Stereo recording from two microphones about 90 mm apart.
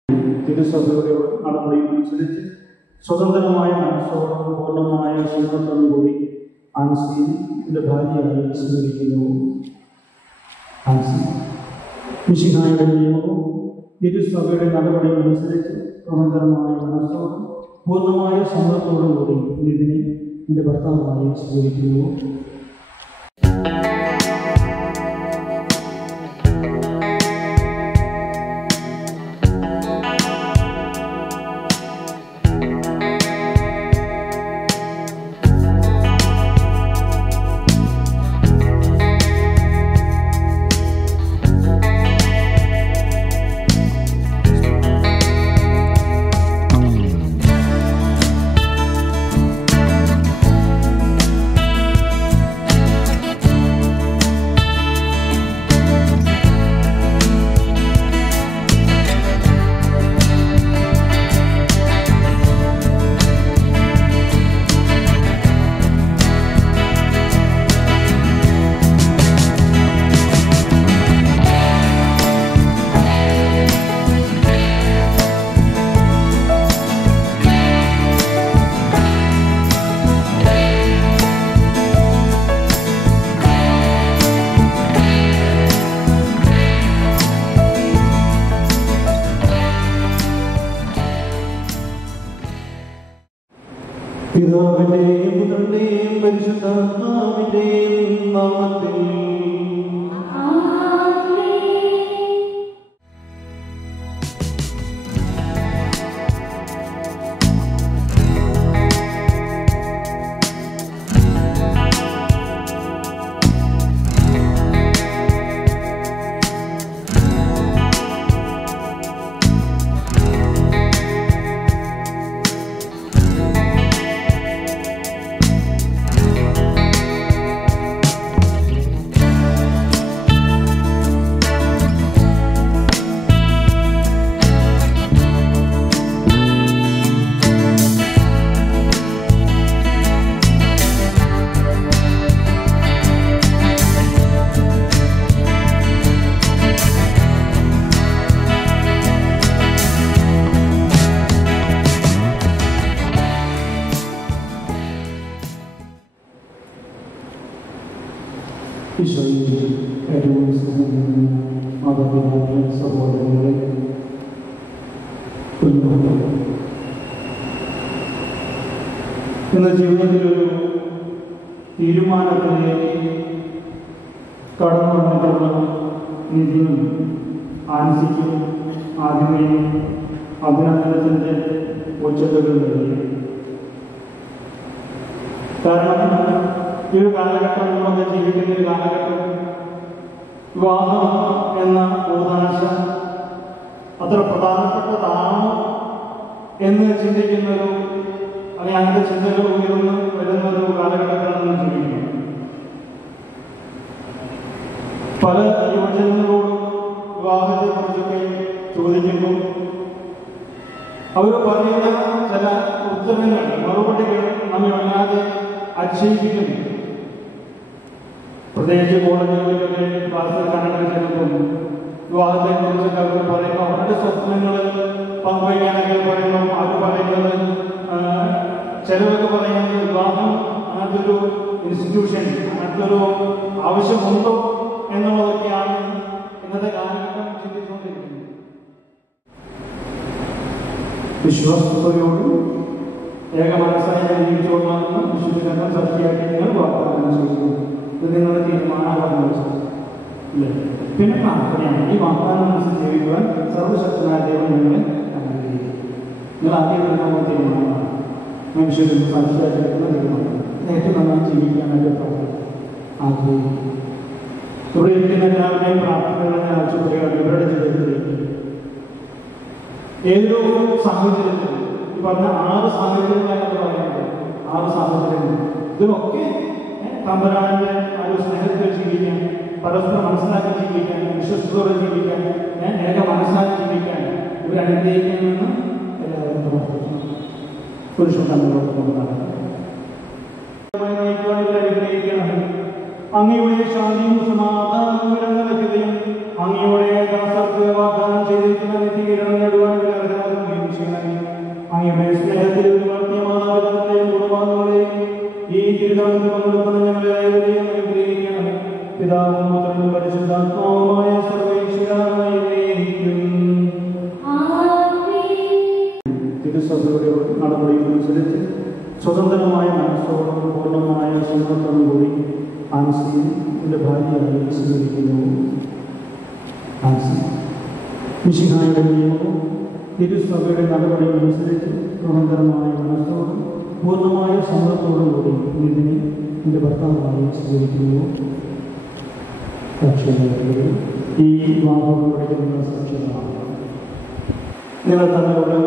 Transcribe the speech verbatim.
തിരുസഭയുടെ നടപടിയനുസരിച്ച് സ്വതന്ത്രമായ മനസ്സോടും പൂർണ്ണമായ സ്നേഹത്തോടും കൂടി ആൻസിയുടെ ഭാര്യയായി സ്വീകരിക്കുന്നു. ആൻസി മിശിഹായുടെ നിയമവും തിരുസഭയുടെ നടപടിയനുസരിച്ച് സ്വതന്ത്രമായ മനസ്സോടും പൂർണ്ണമായ സമ്മതത്തോടും കൂടി ഇതിനെ എൻ്റെ ഭർത്താവായി സ്വീകരിക്കുന്നു. പിതാവിന്റെയും പുത്രന്റെയും പരിശുദ്ധാത്മാവിന്റെയും നാമത്തിൽ ഈശോയിൽ ഏറ്റവും സ്നേഹം മാതാപിതാക്കളെ സഹോദരങ്ങളെ ഇന്ന് ജീവിതത്തിലൊരു തീരുമാനത്തിലേക്ക് കടന്നു വന്നിട്ടുള്ള നിധിയും ആൻസിക്കും ആദ്യമേ അഭിനന്ദനത്തിൻ്റെ ഉച്ചത്തുകൾ നൽകി. കാരണം ഈ ഒരു കാലഘട്ടം നമ്മളൊക്കെ ജീവിക്കുന്ന ഒരു കാലഘട്ടം വിവാഹം എന്ന കൂതാശ അത്ര പ്രധാനപ്പെട്ടതാണോ എന്ന് ചിന്തിക്കുന്നൊരു അല്ലെങ്കിൽ അങ്ങനത്തെ ചിന്തകൾ ഉയർന്നു വരുന്നൊരു കാലഘട്ടത്തിലാണ് നമ്മൾ ജീവിക്കുന്നത്. പല യുവജനങ്ങളോടും വിവാഹത്തെക്കുറിച്ചൊക്കെ ചോദിക്കുമ്പോൾ അവർ പറയുന്ന ചില ഉത്തരങ്ങൾ മറുപടികൾ നമ്മെ വല്ലാതെ അക്ഷേപിക്കുന്നു. പ്രത്യേകിച്ച് കോളേജുകളിലൊക്കെ ക്ലാസ്സിൽ കാണാൻ ചെല്ലുമ്പോൾ വിവാഹത്തെക്കുറിച്ചൊക്കെ അവർ പറയുമ്പോൾ അവരുടെ സ്വപ്നങ്ങൾ പങ്കുവയ്ക്കാനൊക്കെ പറയുമ്പോൾ അവർ പറയുന്നത് ചിലരൊക്കെ പറയുന്നത് വിവാഹം അങ്ങനത്തൊരു ഇൻസ്റ്റിറ്റ്യൂഷൻ അങ്ങനത്തൊരു ആവശ്യമുണ്ടോ എന്നുള്ളതൊക്കെയാണ് ഇന്നത്തെ കാലഘട്ടം ചിന്തിച്ചുകൊണ്ടിരിക്കുന്നത്. വിശ്വാസത്തോടും ഏകമനസ്സായി ജീവിച്ചുകൊണ്ടാണ് വിശ്വസിക്കുന്ന സത്യമായിട്ട് നിങ്ങൾ വാഗ്ദാനം ചെയ്തു. ഇത് നിങ്ങളുടെ തീരുമാനമാണ് വെച്ചത് ഇല്ലേ? പിന്നെ പ്രാർത്ഥനയാണ്. ഈ വാഗ്ദാനം അനുസരിച്ച് ജീവിക്കുവാൻ സർവശക്തനായ ദൈവം നിങ്ങളെ അനുഗ്രഹിക്കും. നിങ്ങൾ ആദ്യം എടുക്കുന്ന തീരുമാനമാണ് മനുഷ്യരും സാക്ഷിയായിട്ട് എടുക്കുന്ന തീരുമാനം. ഏറ്റവും നന്നായി ജീവിക്കാനായിട്ട് പ്രാർത്ഥന ആഗ്രഹിക്കും. ഇവിടെ ഇരിക്കുന്ന എല്ലാവരുടെയും പ്രാർത്ഥനകളെ ഞാൻ ആവശ്യപ്പെടുകയാണ്. ഇവരുടെ ജീവിതത്തിലേക്ക് ഏതൊരു സാഹചര്യത്തിലും ഈ പറഞ്ഞ ആറ് സാഹചര്യങ്ങളായിട്ട് പറയുന്നത് ആറ് സാഹചര്യങ്ങൾ ഇതിനൊക്കെ തമ്പുരാന്റെ ആ ഒരു സ്നേഹത്തിൽ ജീവിക്കാൻ, പരസ്പരം മനസ്സിലാക്കി ജീവിക്കാൻ, വിശ്വസ്തയോടെ ജീവിക്കാൻ, ഏക മനസ്സിലാക്കി ജീവിക്കാൻ ഇവർ അനുഗ്രഹിക്കണമെന്ന് എല്ലാവരും പ്രാർത്ഥിക്കുന്നു. പുരുഷോത്തമങ്ങളോട് അനുഗ്രഹിക്കണം. അങ്ങയുടെ ശാന്തിയും സമാധാനവും നിറഞ്ഞതും അങ്ങയുടെ ദാസർക്ക് വാഗ്ദാനം ചെയ്തിരിക്കുന്ന നിത്യകിരണം നേടുവാൻ അർഹരാകുകയും ചെയ്യണമേ. അങ്ങയുടെ സ്നേഹത്തിൽ വളർത്തിയ മാതാപിതാക്കളെയും കുടുംബാംഗങ്ങളെയും ഈ തിരുനാളിൽ പങ്കെടുക്കുന്ന ഞങ്ങളെല്ലാവരെയും അനുഗ്രഹിക്കണം. പിതാവും പുത്രനും പരിശുദ്ധാത്മാവുമായ സർവ്വേശ്വരനായ തിരുസഭയുടെ നടപടികളനുസരിച്ച് സ്വതന്ത്രമായ മനസ്സോടും പൂർണ്ണമായ സമ്മതത്തോടും കൂടി ആൻസിയെ എൻ്റെ ഭാര്യയായി സ്വീകരിക്കുന്നു. ആൻസി മിശിഹായുടെ നിയമവും തിരുസഭയുടെ നടപടികളനുസരിച്ച് സ്വതന്ത്രമായ മനസ്സോടും പൂർണ്ണമായ സമ്മതത്തോടും കൂടി ഇതിനെ എൻ്റെ ഭർത്താവായി സ്വീകരിക്കുന്നു. സാക്ഷികളെ ഈ വിവാഹം പഠിക്കുന്ന സാക്ഷികളാണ്. നിങ്ങൾ തങ്ങളുടെ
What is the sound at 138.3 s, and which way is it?
Music, centre (ahead or behind).